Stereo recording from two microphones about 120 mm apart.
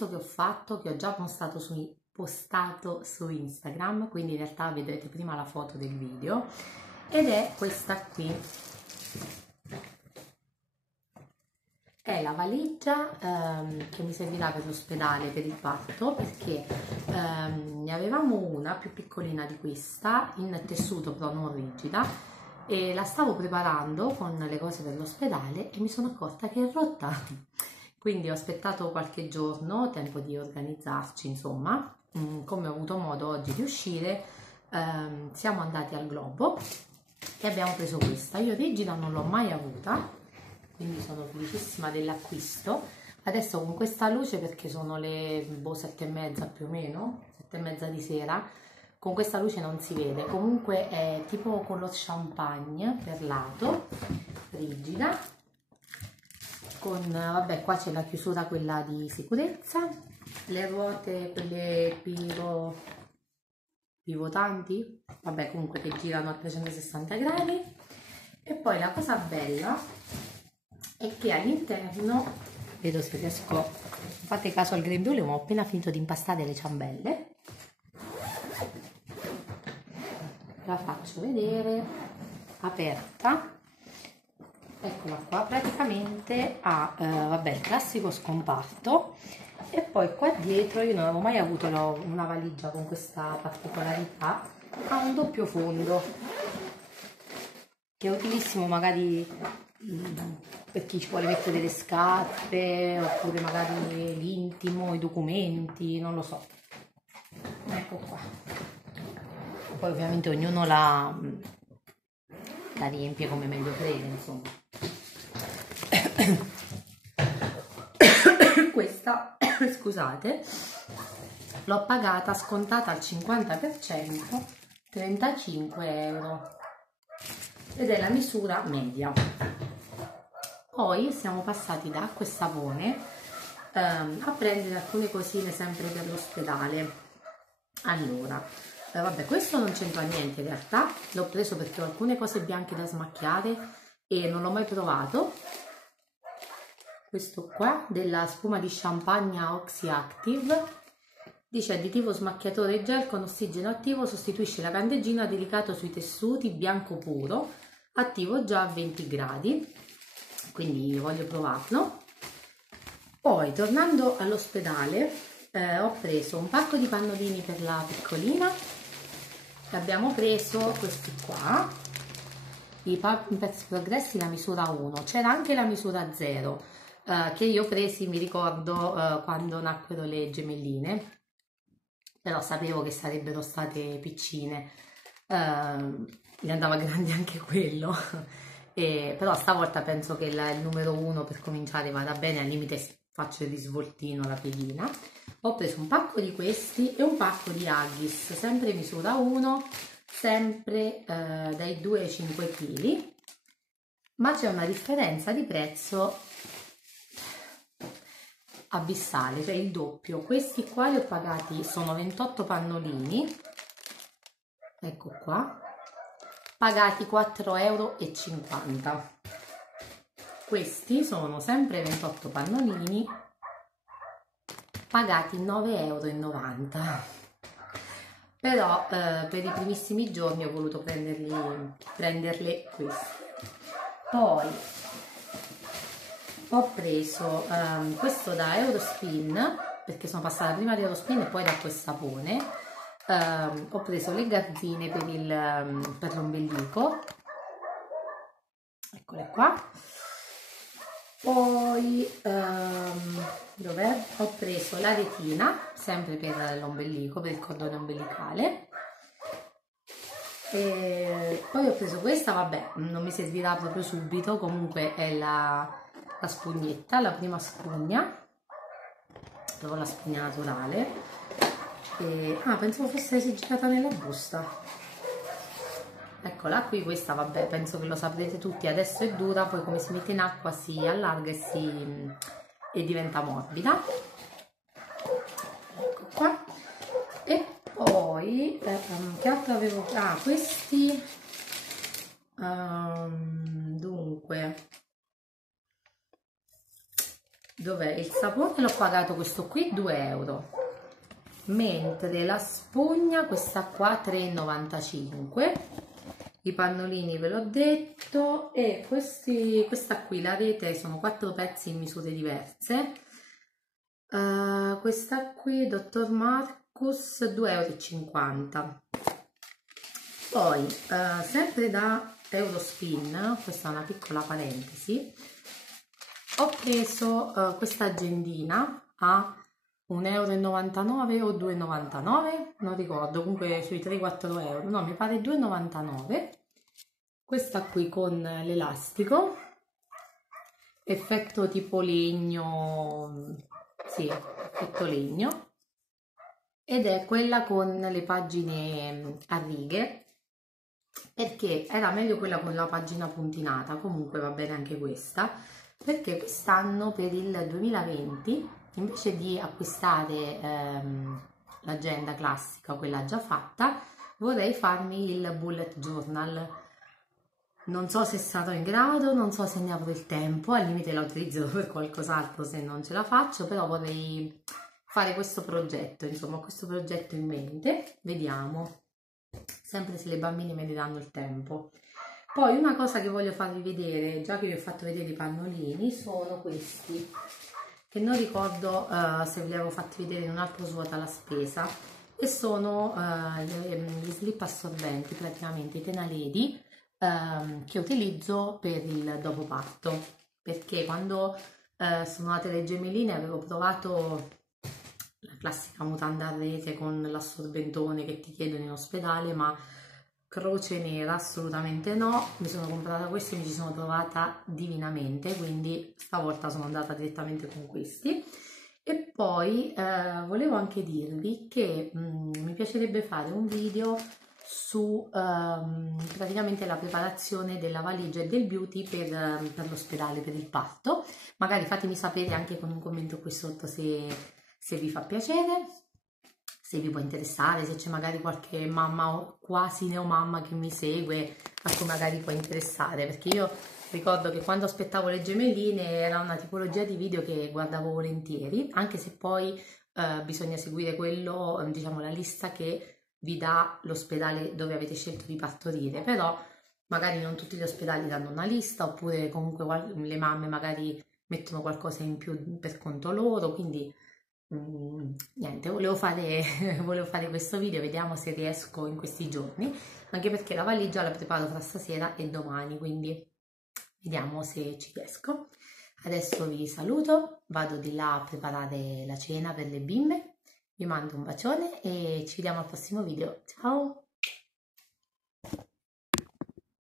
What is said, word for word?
che ho fatto, che ho già postato su, postato su Instagram, quindi in realtà vedrete prima la foto del video, ed è questa qui. È la valigia ehm, che mi servirà per l'ospedale, per il parto, perché ehm, ne avevamo una più piccolina di questa, in tessuto però non rigida, e la stavo preparando con le cose per l'ospedale e mi sono accorta che è rotta. Quindi ho aspettato qualche giorno, tempo di organizzarci, insomma, come ho avuto modo oggi di uscire, ehm, siamo andati al Globo e abbiamo preso questa. Io rigida non l'ho mai avuta, quindi sono felicissima dell'acquisto. Adesso con questa luce, perché sono le boh, sette e mezza più o meno, sette e mezza di sera, con questa luce non si vede. Comunque è tipo color champagne perlato, rigida, con, vabbè, qua c'è la chiusura, quella di sicurezza, le ruote, quelle pivo, pivotanti, vabbè, comunque che girano a trecentosessanta gradi. E poi la cosa bella è che all'interno, vedo se riesco, fate caso al grembiule, ho appena finito di impastare le ciambelle, la faccio vedere aperta, eccola qua. Praticamente ha eh, vabbè, il classico scomparto, e poi qua dietro, io non avevo mai avuto una valigia con questa particolarità, ha un doppio fondo che è utilissimo magari mh, per chi ci vuole mettere delle scarpe, oppure magari l'intimo, i documenti, non lo so. Ecco qua. Poi ovviamente ognuno la, la riempie come meglio crede, insomma. Questa, scusate, l'ho pagata scontata al cinquanta per cento, trentacinque euro, ed è la misura media. Poi siamo passati da acqua e sapone ehm, a prendere alcune cosine sempre per l'ospedale. Allora, Eh, vabbè, questo non c'entra niente in realtà, l'ho preso perché ho alcune cose bianche da smacchiare e non l'ho mai provato. Questo qua, della spuma di Champagne Oxy Active, dice: additivo smacchiatore gel con ossigeno attivo, sostituisce la candeggina, delicato sui tessuti, bianco puro, attivo già a venti gradi, quindi voglio provarlo. Poi, tornando all'ospedale, eh, ho preso un pacco di pannolini per la piccolina. Abbiamo preso questi qua, i Pampers Progressi, la misura uno, c'era anche la misura zero, eh, che io presi, mi ricordo, eh, quando nacquero le gemelline, però sapevo che sarebbero state piccine, eh, gli andava grande anche quello, e, però stavolta penso che la, il numero uno per cominciare vada bene, al limite faccio il risvoltino, la piedina. Ho preso un pacco di questi e un pacco di Huggies, sempre misura uno, sempre eh, dai due ai cinque chili, ma c'è una differenza di prezzo abissale, cioè il doppio. Questi qua li ho pagati, sono ventotto pannolini, ecco qua, pagati quattro euro e cinquanta. Questi sono sempre ventotto pannolini, pagati nove euro e novanta. Però eh, per i primissimi giorni ho voluto prenderli, prenderle queste. Poi ho preso um, questo da Eurospin, perché sono passata prima di Eurospin e poi da quel sapone. Um, ho preso le gazzine per il um, per l'ombelico, eccole qua. Poi um, dov'è? Ho preso la retina, sempre per l'ombelico, per il cordone ombelicale, E poi ho preso questa, vabbè, non mi servirà proprio subito, comunque è la, la spugnetta, la prima spugna, dopo la spugna naturale. E, ah, pensavo fosse girata nella busta. Eccola qui, questa vabbè, penso che lo saprete tutti, adesso è dura, poi come si mette in acqua si allarga e, si, e diventa morbida. Ecco qua. E poi, eh, che altro avevo? Ah, questi, um, dunque, dov'è? Il sapone l'ho pagato questo qui due euro, mentre la spugna, questa qua tre e novantacinque, i pannolini ve l'ho detto, e questi, questa qui, la rete, sono quattro pezzi in misure diverse, uh, questa qui, Dottor Marco, due e cinquanta euro. Poi eh, sempre da Eurospin, questa è una piccola parentesi, ho preso eh, questa agendina a un euro e novantanove o due e novantanove, non ricordo, comunque sui tre quattro euro, no, mi pare due e novantanove. Questa qui con l'elastico, effetto tipo legno, sì, effetto legno, ed è quella con le pagine a righe, perché era meglio quella con la pagina puntinata, comunque va bene anche questa, perché quest'anno per il duemilaventi invece di acquistare ehm, l'agenda classica, quella già fatta, vorrei farmi il bullet journal. Non so se sarò in grado, non so se ne avrò il tempo, al limite la utilizzerò per qualcos'altro se non ce la faccio, però vorrei fare questo progetto, insomma, questo progetto in mente, vediamo, sempre se le bambine mi daranno il tempo. Poi una cosa che voglio farvi vedere, già che vi ho fatto vedere i pannolini, sono questi, che non ricordo uh, se ve li avevo fatti vedere in un altro Svuota la spesa, e sono uh, gli slip assorbenti, praticamente i Tenaledi, uh, che utilizzo per il dopo parto, perché quando uh, sono nate le gemelline avevo provato la classica mutanda a rete con l'assorbentone che ti chiedono in ospedale, ma croce nera assolutamente no. Mi sono comprata questi e mi ci sono trovata divinamente, quindi stavolta sono andata direttamente con questi. E poi eh, volevo anche dirvi che mh, mi piacerebbe fare un video su ehm, praticamente la preparazione della valigia e del beauty per, per l'ospedale, per il parto. Magari fatemi sapere anche con un commento qui sotto se se vi fa piacere, se vi può interessare, se c'è magari qualche mamma o quasi neomamma che mi segue, a cui magari può interessare, perché io ricordo che quando aspettavo le gemelline era una tipologia di video che guardavo volentieri, anche se poi eh, bisogna seguire quello, diciamo, la lista che vi dà l'ospedale dove avete scelto di partorire, però magari non tutti gli ospedali danno una lista, oppure comunque le mamme magari mettono qualcosa in più per conto loro, quindi Mm, niente, volevo fare, volevo fare questo video, vediamo se riesco in questi giorni, anche perché la valigia la preparo tra stasera e domani, quindi vediamo se ci riesco. Adesso vi saluto, vado di là a preparare la cena per le bimbe, vi mando un bacione e ci vediamo al prossimo video, ciao!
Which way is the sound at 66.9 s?
20° left (ahead or behind).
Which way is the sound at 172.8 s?
20° left (ahead or behind).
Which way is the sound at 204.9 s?
25° left (ahead or behind).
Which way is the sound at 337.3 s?
15° left (ahead or behind).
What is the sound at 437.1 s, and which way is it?
A woman's voice, 25° left (ahead or behind).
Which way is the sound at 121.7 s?
20° left (ahead or behind).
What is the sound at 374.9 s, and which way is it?
A woman's voice, 25° left (ahead or behind).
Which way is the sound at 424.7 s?
25° left (ahead or behind).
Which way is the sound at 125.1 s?
15° left (ahead or behind).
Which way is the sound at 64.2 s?
25° left (ahead or behind).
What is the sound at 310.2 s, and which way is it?
Speech, 25° left (ahead or behind).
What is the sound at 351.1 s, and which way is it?
A woman's voice, 20° left (ahead or behind).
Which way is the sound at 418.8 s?
25° left (ahead or behind).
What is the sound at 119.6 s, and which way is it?
Speech, 20° left (ahead or behind).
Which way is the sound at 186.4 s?
15° left (ahead or behind).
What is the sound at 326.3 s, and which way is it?
Speech, 5° left (ahead or behind).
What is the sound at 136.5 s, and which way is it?
Speech, 30° left (ahead or behind).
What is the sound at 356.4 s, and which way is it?
A woman's voice, 20° left (ahead or behind).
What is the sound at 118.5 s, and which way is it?
Cough, 20° left (ahead or behind).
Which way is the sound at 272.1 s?
30° left (ahead or behind).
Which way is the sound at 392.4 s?
15° left (ahead or behind).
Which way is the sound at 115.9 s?
Centre (ahead or behind).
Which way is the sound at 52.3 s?
15° left (ahead or behind).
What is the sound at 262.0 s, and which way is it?
Speech, 20° left (ahead or behind).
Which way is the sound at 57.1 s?
15° left (ahead or behind).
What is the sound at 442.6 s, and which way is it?
Speech, 20° left (ahead or behind).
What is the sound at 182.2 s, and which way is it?
Speech, 15° left (ahead or behind).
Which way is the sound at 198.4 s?
15° left (ahead or behind).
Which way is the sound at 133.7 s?
20° left (ahead or behind).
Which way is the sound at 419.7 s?
25° left (ahead or behind).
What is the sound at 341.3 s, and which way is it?
Speech, 15° left (ahead or behind).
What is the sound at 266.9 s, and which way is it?
Speech, 20° left (ahead or behind).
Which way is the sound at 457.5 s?
20° left (ahead or behind).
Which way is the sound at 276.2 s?
25° left (ahead or behind).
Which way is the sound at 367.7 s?
25° left (ahead or behind).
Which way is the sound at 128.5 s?
15° left (ahead or behind).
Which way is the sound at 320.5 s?
25° left (ahead or behind).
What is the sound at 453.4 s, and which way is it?
Speech, 20° left (ahead or behind).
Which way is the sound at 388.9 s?
20° left (ahead or behind).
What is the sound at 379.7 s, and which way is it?
A woman's voice, 25° left (ahead or behind).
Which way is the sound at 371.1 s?
25° left (ahead or behind).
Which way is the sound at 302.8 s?
20° left (ahead or behind).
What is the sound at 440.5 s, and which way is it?
Speech, 25° left (ahead or behind).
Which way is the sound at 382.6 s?
25° left (ahead or behind).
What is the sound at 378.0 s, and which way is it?
A woman's voice, 20° left (ahead or behind).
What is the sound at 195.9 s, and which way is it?
Speech, 25° left (ahead or behind).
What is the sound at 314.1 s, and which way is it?
Speech, 30° left (ahead or behind).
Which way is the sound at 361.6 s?
25° left (ahead or behind).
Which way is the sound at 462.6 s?
25° left (ahead or behind).